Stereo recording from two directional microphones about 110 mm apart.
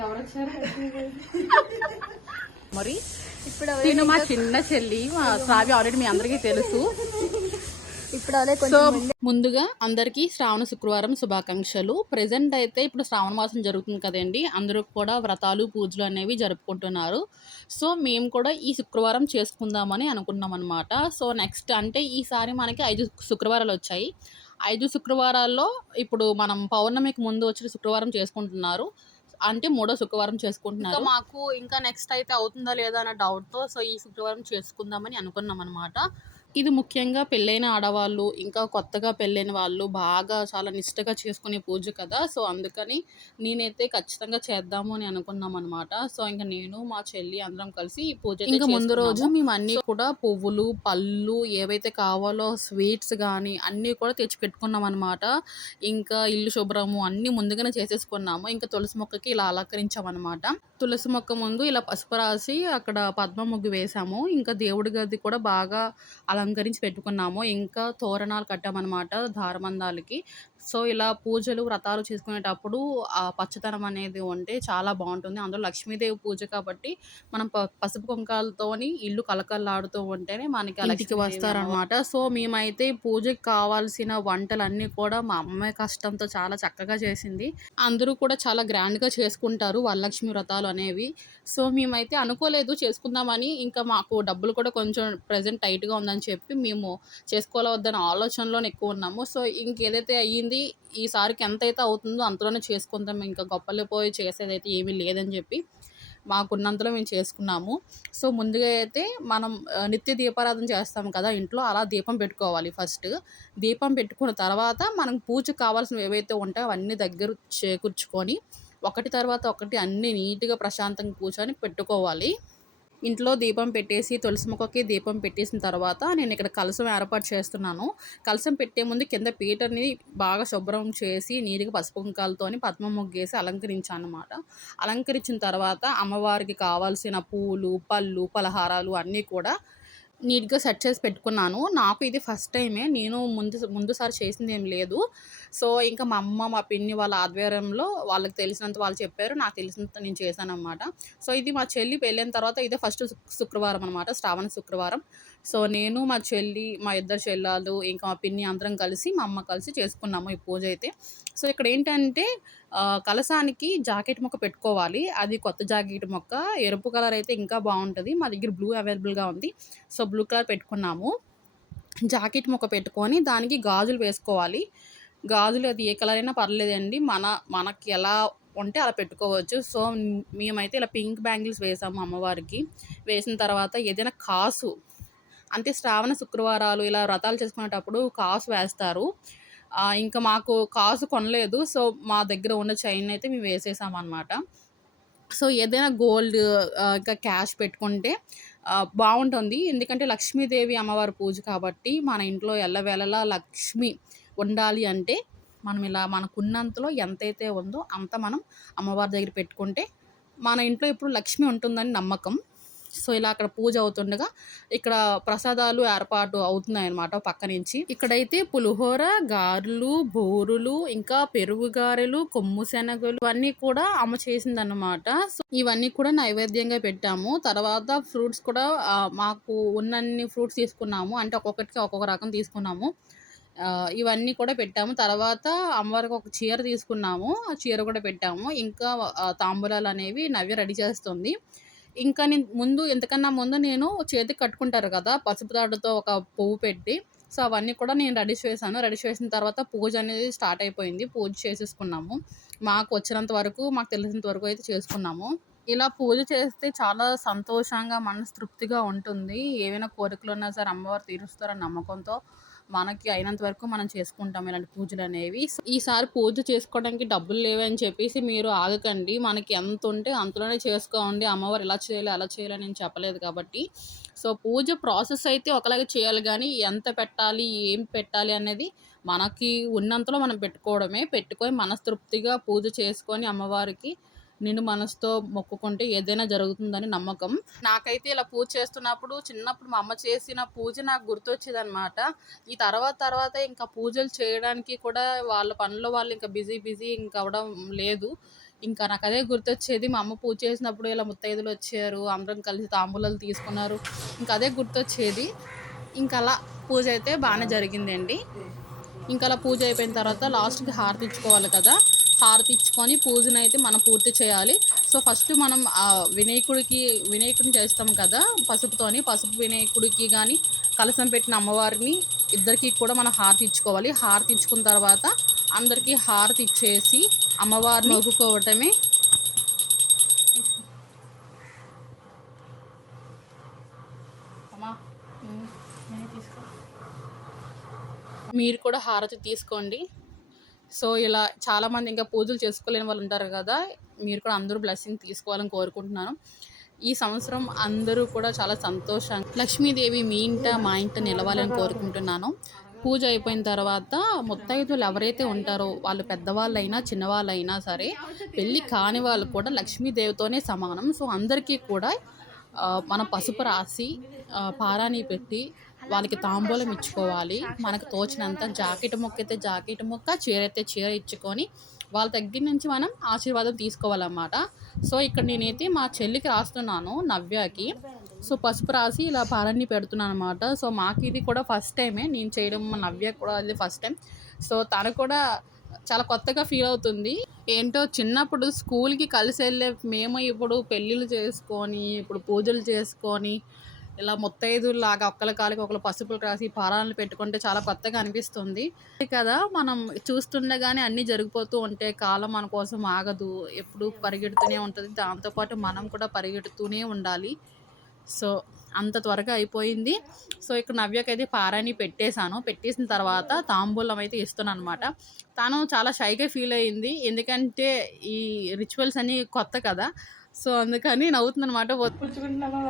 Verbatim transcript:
మరి ఇప్పుడు మా చిన్న చెల్లి మా శ్రావ్య ఆల్రెడీ మీ అందరికీ తెలుసు. సో ముందుగా అందరికీ శ్రావణ శుక్రవారం శుభాకాంక్షలు. ప్రెసెంట్ అయితే ఇప్పుడు శ్రావణ మాసం జరుగుతుంది కదండి, అందరూ కూడా వ్రతాలు పూజలు అనేవి జరుపుకుంటున్నారు. సో మేము కూడా ఈ శుక్రవారం చేసుకుందామని అనుకున్నాం అనమాట. సో నెక్స్ట్ అంటే ఈసారి మనకి ఐదు శుక్రవారాలు వచ్చాయి. ఐదు శుక్రవారాల్లో ఇప్పుడు మనం పౌర్ణమికి ముందు వచ్చి శుక్రవారం చేసుకుంటున్నారు, అంటే మూడో శుక్రవారం చేసుకుంటున్నారు. మాకు ఇంకా నెక్స్ట్ అయితే అవుతుందా లేదా అన్న డౌట్తో సో ఈ శుక్రవారం చేసుకుందామని అనుకున్నాం అనమాట. ఇది ముఖ్యంగా పెళ్ళైన ఆడవాళ్ళు ఇంకా కొత్తగా పెళ్ళైన వాళ్ళు బాగా చాలా నిష్టగా చేసుకునే పూజ కదా. సో అందుకని నేనైతే ఖచ్చితంగా చేద్దాము అని అనుకున్నాం అనమాట. సో ఇంకా నేను మా చెల్లి అందరం కలిసి ఈ పూజ ఇంకా ముందు రోజు మేము అన్నీ కూడా పువ్వులు పళ్ళు ఏవైతే కావాలో స్వీట్స్ కానీ అన్నీ కూడా తెచ్చి పెట్టుకున్నాం అనమాట. ఇంకా ఇల్లు శుభ్రము అన్నీ ముందుగానే చేసేసుకున్నాము. ఇంకా తులసి మొక్కకి ఇలా అలంకరించామన్నమాట. తులసి మొక్క ముందు ఇలా పసుపు రాసి అక్కడ పద్మ ముగ్గు వేసాము. ఇంకా దేవుడి గది కూడా బాగా అలంకరించి పెట్టుకున్నాము. ఇంకా తోరణాలు కట్టామన్నమాట దారమందాలకి. సో ఇలా పూజలు వ్రతాలు చేసుకునేటప్పుడు ఆ పచ్చదనం అనేది ఉంటే చాలా బాగుంటుంది. అందులో లక్ష్మీదేవి పూజ కాబట్టి మనం పసుపు కుంకాలతోని ఇల్లు కలకల్లాడుతూ ఉంటేనే మనకి ఇంటికి వస్తారనమాట. సో మేమైతే పూజకి కావాల్సిన వంటలన్నీ కూడా మా అమ్మాయి కష్టంతో చాలా చక్కగా చేసింది. అందరూ కూడా చాలా గ్రాండ్గా చేసుకుంటారు వరలక్ష్మి వ్రతాలు అనేవి. సో మేమైతే అనుకోలేదు చేసుకుందామని. ఇంకా మాకు డబ్బులు కూడా కొంచెం ప్రజెంట్ టైట్గా ఉందని చెప్పి మేము చేసుకోవద్దని ఆలోచనలోనే ఎక్కువ ఉన్నాము. సో ఇంకేదైతే అయ్యింది ఈసారికి ఎంతైతే అవుతుందో అంతలోనే చేసుకుందాం, ఇంకా గొప్పలు పోయి చేసేదైతే ఏమీ లేదని చెప్పి మాకున్నంతలో మేము చేసుకున్నాము. సో ముందుగా అయితే మనం నిత్య దీపారాధన చేస్తాం కదా ఇంట్లో, అలా దీపం పెట్టుకోవాలి. ఫస్ట్ దీపం పెట్టుకున్న తర్వాత మనం పూజకు కావాల్సినవి ఏవైతే ఉంటాయో అవన్నీ దగ్గర చేకూర్చుకొని ఒకటి తర్వాత ఒకటి అన్నీ నీట్గా ప్రశాంతంగా కూర్చొని పెట్టుకోవాలి. ఇంట్లో దీపం పెట్టేసి తులసి మొక్కకి దీపం పెట్టేసిన తర్వాత నేను ఇక్కడ కలసం ఏర్పాటు చేస్తున్నాను. కలసం పెట్టే ముందు కింద పీటర్ని బాగా శుభ్రం చేసి నీటిగా పసుపు కుంకాలతో పద్మ ముగ్గేసి అలంకరించాను అనమాట. అలంకరించిన తర్వాత అమ్మవారికి కావాల్సిన పూలు పళ్ళు పలహారాలు అన్నీ కూడా నీట్గా సెట్ చేసి పెట్టుకున్నాను. నాకు ఇది ఫస్ట్ టైమే, నేను ముందు ముందుసారి చేసింది ఏం లేదు. సో ఇంకా మా అమ్మ మా పిన్ని వాళ్ళ ఆధ్వర్యంలో వాళ్ళకి తెలిసినంత వాళ్ళు చెప్పారు, నాకు తెలిసినంత నేను చేశాను అనమాట. సో ఇది మా చెల్లి పెళ్ళైన తర్వాత ఇదే ఫస్ట్ శుక్రవారం అనమాట, శ్రావణ శుక్రవారం. సో నేను మా చెల్లి మా ఇద్దరు చెల్లాలు ఇంకా మా పిన్ని అందరం కలిసి మా అమ్మ కలిసి చేసుకున్నాము ఈ పూజ అయితే. సో ఇక్కడ ఏంటంటే కలసానికి జాకెట్ మొక్క పెట్టుకోవాలి. అది కొత్త జాకెట్ మొక్క, ఎరుపు కలర్ అయితే ఇంకా బాగుంటుంది. మా దగ్గర బ్లూ అవైలబుల్గా ఉంది. సో బ్లూ కలర్ పెట్టుకున్నాము. జాకెట్ మొక్క పెట్టుకొని దానికి గాజులు వేసుకోవాలి. గాజులు అది ఏ కలర్ అయినా పర్లేదండి, మన మనకి ఎలా ఉంటే అలా పెట్టుకోవచ్చు. సో మేమైతే ఇలా పింక్ బ్యాంగిల్స్ వేసాము అమ్మవారికి. వేసిన తర్వాత ఏదైనా కాసు అంటే శ్రావణ శుక్రవారాలు ఇలా వ్రతాలు చేసుకునేటప్పుడు కాసు వేస్తారు. ఇంకా మాకు కాసు కొనలేదు. సో మా దగ్గర ఉన్న చైన్ అయితే మేము వేసేసాం అన్నమాట. సో ఏదైనా గోల్డ్ ఇంకా క్యాష్ పెట్టుకుంటే బాగుంటుంది. ఎందుకంటే లక్ష్మీదేవి అమ్మవారి పూజ కాబట్టి మన ఇంట్లో ఎల్లవేళలా లక్ష్మి ఉండాలి అంటే మనం ఇలా మనకున్నంతలో ఎంతైతే ఉందో అంత మనం అమ్మవారి దగ్గర పెట్టుకుంటే మన ఇంట్లో ఇప్పుడు లక్ష్మి ఉంటుందని నమ్మకం. సో ఇలా అక్కడ పూజ అవుతుండగా ఇక్కడ ప్రసాదాలు ఏర్పాటు అవుతున్నాయి అన్నమాట పక్క నుంచి. ఇక్కడైతే పులిహోర, గారెలు, బూరులు, ఇంకా పెరుగు గారెలు, కొమ్ము శనగలు ఇవన్నీ కూడా అమ్మ చేసిందన్నమాట. సో ఇవన్నీ కూడా నైవేద్యంగా పెట్టాము. తర్వాత ఫ్రూట్స్ కూడా మాకు ఉన్నన్ని ఫ్రూట్స్ తీసుకున్నాము, అంటే ఒక్కొక్కటికి ఒక్కొక్క రకం తీసుకున్నాము. ఇవన్నీ కూడా పెట్టాము. తర్వాత అమ్మవారికి ఒక చీర తీసుకున్నాము, ఆ చీర కూడా పెట్టాము. ఇంకా తాంబూలాలు అనేవి నవ్య రెడీ చేస్తుంది. ఇంకా నేను ముందు ఎంతకన్నా ముందు నేను చేతికి కట్టుకుంటారు కదా పసుపు తాడుతో ఒక పువ్వు పెట్టి, సో అవన్నీ కూడా నేను రెడీ చేశాను. రెడీ చేసిన తర్వాత పూజ అనేది స్టార్ట్ అయిపోయింది. పూజ చేసేసుకున్నాము. మాకు వచ్చినంత వరకు, మాకు తెలిసినంత వరకు అయితే చేసుకున్నాము. ఇలా పూజ చేస్తే చాలా సంతోషంగా, మనసు తృప్తిగా ఉంటుంది. ఏవైనా కోరికలు ఉన్నా సరే అమ్మవారు తీరుస్తారని నమ్మకంతో మనకి అయినంత వరకు మనం చేసుకుంటాం ఇలాంటి పూజలు అనేవి. ఈసారి పూజ చేసుకోవడానికి డబ్బులు లేవని చెప్పేసి మీరు ఆగకండి. మనకి ఎంత ఉంటే అంతలోనే చేసుకోండి. అమ్మవారు ఇలా చేయాలి అలా చేయాలని నేను చెప్పలేదు కాబట్టి. సో పూజ ప్రాసెస్ అయితే ఒకలాగే చేయాలి, కానీ ఎంత పెట్టాలి ఏం పెట్టాలి అనేది మనకి ఉన్నంతలో మనం పెట్టుకోవడమే. పెట్టుకొని మనస్తృప్తిగా పూజ చేసుకొని అమ్మవారికి నిన్ను మనసుతో మొక్కుకుంటే ఏదైనా జరుగుతుందని నమ్మకం. నాకైతే ఇలా పూజ చేస్తున్నప్పుడు చిన్నప్పుడు మా అమ్మ చేసిన పూజ నాకు గుర్తొచ్చేదనమాట. ఈ తర్వాత తర్వాత ఇంకా పూజలు చేయడానికి కూడా వాళ్ళ పనుల్లో వాళ్ళు ఇంకా బిజీ బిజీ ఇంకా అవడం లేదు. ఇంకా నాకు అదే గుర్తొచ్చేది. మా అమ్మ పూజ చేసినప్పుడు ఇలా ముత్తైదులు వచ్చారు, అందరం కలిసి తాంబూలాలు తీసుకున్నారు, ఇంకా అదే గుర్తొచ్చేది. ఇంకా అలా పూజ అయితే బాగానే జరిగిందండి. ఇంకా అలా పూజ అయిపోయిన తర్వాత లాస్ట్కి హారతి ఇచ్చుకోవాలి కదా, హారతి ఇచ్చుకొని పూజను అయితే మనం పూర్తి చేయాలి. సో ఫస్ట్ మనం వినాయకుడికి వినాయకుడిని చేస్తాం కదా పసుపుతోని, పసుపు వినాయకుడికి కానీ కలశం పెట్టిన అమ్మవారిని ఇద్దరికి కూడా మనం హారతి ఇచ్చుకోవాలి. హారతి ఇచ్చుకున్న తర్వాత అందరికీ హారతి ఇచ్చేసి అమ్మవారిని మొక్కుకోవటమే. మీరు కూడా హారతి తీసుకోండి. సో ఇలా చాలామంది ఇంకా పూజలు చేసుకోలేని వాళ్ళు ఉంటారు కదా, మీరు కూడా అందరూ బ్లెస్సింగ్ తీసుకోవాలని కోరుకుంటున్నాను. ఈ సంవత్సరం అందరూ కూడా చాలా సంతోషంగా లక్ష్మీదేవి మీ ఇంట మా ఇంట నిలవాలని కోరుకుంటున్నాను. పూజ అయిపోయిన తర్వాత ముత్తైదులు ఎవరైతే ఉంటారో వాళ్ళు పెద్దవాళ్ళైనా చిన్నవాళ్ళైనా సరే, పెళ్ళి కాని వాళ్ళు కూడా లక్ష్మీదేవితోనే సమానం. సో అందరికీ కూడా మనం పసుపు రాసి పారాని పెట్టి వాళ్ళకి తాంబూలం ఇచ్చుకోవాలి. మనకు తోచినంత జాకెట్ ముక్క అయితే జాకెట్ ముక్క, చీర అయితే చీర ఇచ్చుకొని వాళ్ళ దగ్గర నుంచి మనం ఆశీర్వాదం తీసుకోవాలన్నమాట. సో ఇక్కడ నేనైతే మా చెల్లికి రాస్తున్నాను, నవ్యకి. సో పసుపు రాసి ఇలా పారాన్ని పెడుతున్నాను అనమాట. సో మాకు ఇది కూడా ఫస్ట్ టైమే నేను చేయడం, మా నవ్య కూడా అది ఫస్ట్ టైం. సో తను కూడా చాలా కొత్తగా ఫీల్ అవుతుంది. ఏంటో చిన్నప్పుడు స్కూల్కి కలిసి వెళ్ళే మేము ఇప్పుడు పెళ్ళిళ్ళు చేసుకొని ఇప్పుడు పూజలు చేసుకొని ఇలా ముత్తైదులాగా ఒక్కల కాలికి ఒకళ్ళు పసుపులు రాసి పారాలను పెట్టుకుంటే చాలా కొత్తగా అనిపిస్తుంది కదా. మనం చూస్తుండగానే అన్నీ జరిగిపోతూ ఉంటే కాలం మన కోసం ఆగదు, ఎప్పుడు పరిగెడుతూనే ఉంటుంది. దాంతోపాటు మనం కూడా పరిగెడుతూనే ఉండాలి. సో అంత త్వరగా అయిపోయింది. సో ఇక్కడ నవ్యకైతే పారాని పెట్టేశాను. పెట్టేసిన తర్వాత తాంబూలం అయితే ఇస్తున్నాను అనమాట. తను చాలా షైగా ఫీల్ అయ్యింది, ఎందుకంటే ఈ రిచువల్స్ అన్నీ కొత్త కదా. సో అందుకని నవ్వుతుంది అనమాట.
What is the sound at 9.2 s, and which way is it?
Speech, 50° left (ahead or behind).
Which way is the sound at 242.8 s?
45° left (ahead or behind).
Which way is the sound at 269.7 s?
30° left (ahead or behind).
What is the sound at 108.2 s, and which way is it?
Speech, 25° left (ahead or behind).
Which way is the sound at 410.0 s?
10° left (ahead or behind).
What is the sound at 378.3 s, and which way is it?
A woman's voice, 30° left (ahead or behind).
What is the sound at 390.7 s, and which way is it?
Speech, 70° left (ahead or behind).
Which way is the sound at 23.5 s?
65° left (ahead or behind).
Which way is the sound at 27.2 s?
25° left (ahead or behind).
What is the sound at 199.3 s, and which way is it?
Speech, 25° left (ahead or behind).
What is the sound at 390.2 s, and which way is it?
Speech, 50° left (ahead or behind).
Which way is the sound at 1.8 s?
10° left (ahead or behind).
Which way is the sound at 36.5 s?
90° left.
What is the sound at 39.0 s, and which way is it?
Speech, 45° left (ahead or behind).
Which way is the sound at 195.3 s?
40° left (ahead or behind).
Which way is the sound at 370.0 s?
35° left (ahead or behind).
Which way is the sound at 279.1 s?
50° left (ahead or behind).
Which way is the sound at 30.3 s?
40° left (ahead or behind).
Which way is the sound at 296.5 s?
65° left (ahead or behind).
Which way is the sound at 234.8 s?
40° left (ahead or behind).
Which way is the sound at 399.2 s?
30° left (ahead or behind).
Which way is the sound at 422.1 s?
5° left (ahead or behind).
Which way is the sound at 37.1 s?
65° left (ahead or behind).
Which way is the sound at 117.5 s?
40° left (ahead or behind).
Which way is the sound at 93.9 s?
35° left (ahead or behind).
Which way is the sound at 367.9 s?
35° left (ahead or behind).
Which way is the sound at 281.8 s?
45° left (ahead or behind).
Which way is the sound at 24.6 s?
45° left (ahead or behind).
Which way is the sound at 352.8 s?
55° left (ahead or behind).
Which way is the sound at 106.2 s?
30° left (ahead or behind).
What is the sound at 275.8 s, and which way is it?
A woman's voice, 50° left (ahead or behind).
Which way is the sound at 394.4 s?
25° left (ahead or behind).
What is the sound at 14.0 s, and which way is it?
Speech, 55° left (ahead or behind).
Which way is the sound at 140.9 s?
25° left (ahead or behind).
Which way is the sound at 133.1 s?
35° left (ahead or behind).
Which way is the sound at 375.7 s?
45° left (ahead or behind).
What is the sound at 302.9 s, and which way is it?
Speech, 25° left (ahead or behind).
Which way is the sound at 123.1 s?
25° left (ahead or behind).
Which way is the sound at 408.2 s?
30° left (ahead or behind).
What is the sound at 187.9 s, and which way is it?
Speech, 25° left (ahead or behind).